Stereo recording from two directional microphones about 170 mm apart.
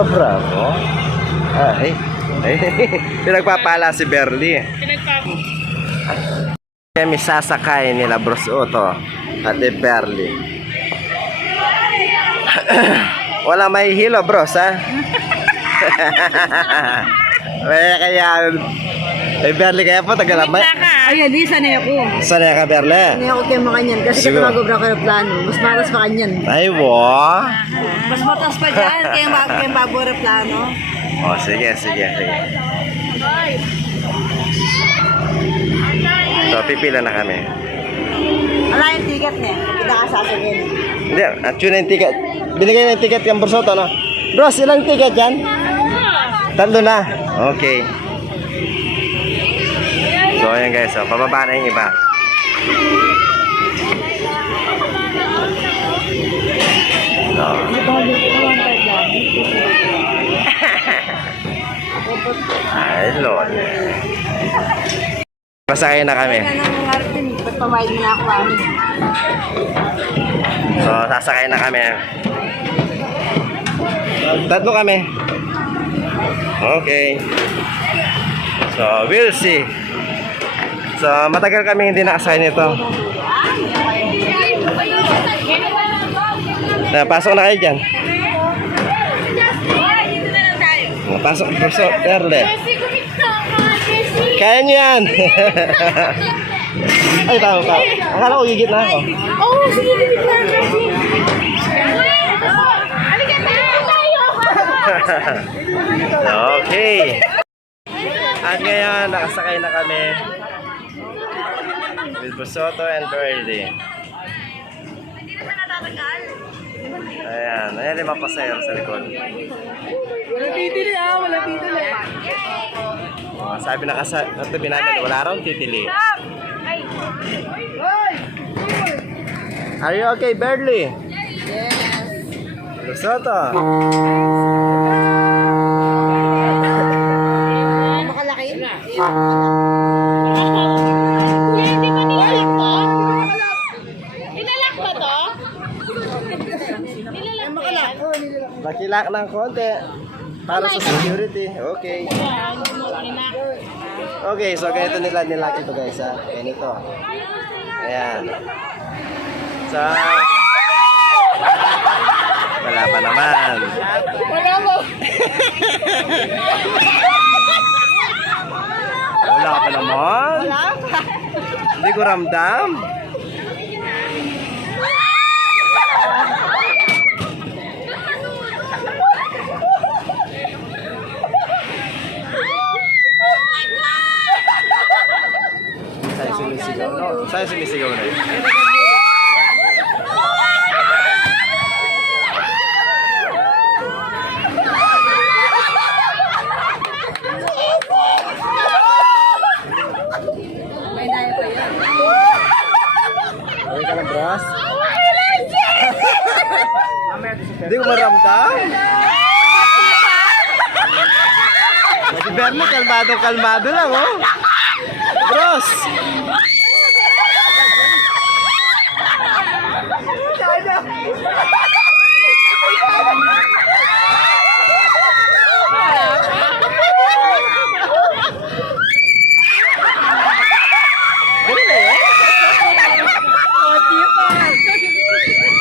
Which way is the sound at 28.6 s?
50° right (ahead or behind).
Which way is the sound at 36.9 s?
5° right (ahead or behind).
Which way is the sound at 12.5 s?
25° right (ahead or behind).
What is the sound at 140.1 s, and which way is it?
Music, 15° right (ahead or behind).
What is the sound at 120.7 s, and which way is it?
A woman's voice, 65° right (ahead or behind).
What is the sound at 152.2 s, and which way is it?
Speech, 40° left (ahead or behind).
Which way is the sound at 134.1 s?
40° right (ahead or behind).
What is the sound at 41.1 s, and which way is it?
A man's voice, 5° right (ahead or behind).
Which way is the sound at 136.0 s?
20° right (ahead or behind).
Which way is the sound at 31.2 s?
15° right (ahead or behind).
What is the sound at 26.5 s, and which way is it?
A man's voice, 40° right (ahead or behind).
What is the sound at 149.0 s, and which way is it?
A man's voice, 15° right (ahead or behind).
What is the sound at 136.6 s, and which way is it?
Music, 20° right (ahead or behind).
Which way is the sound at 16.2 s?
10° right (ahead or behind).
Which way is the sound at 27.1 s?
30° right (ahead or behind).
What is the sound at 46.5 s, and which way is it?
Speech, 20° right (ahead or behind).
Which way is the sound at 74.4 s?
50° right (ahead or behind).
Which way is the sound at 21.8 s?
30° right (ahead or behind).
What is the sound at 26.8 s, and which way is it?
Speech, 10° right (ahead or behind).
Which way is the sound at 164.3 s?
25° left (ahead or behind).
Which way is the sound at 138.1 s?
45° right (ahead or behind).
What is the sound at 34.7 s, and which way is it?
Children playing, 60° right (ahead or behind).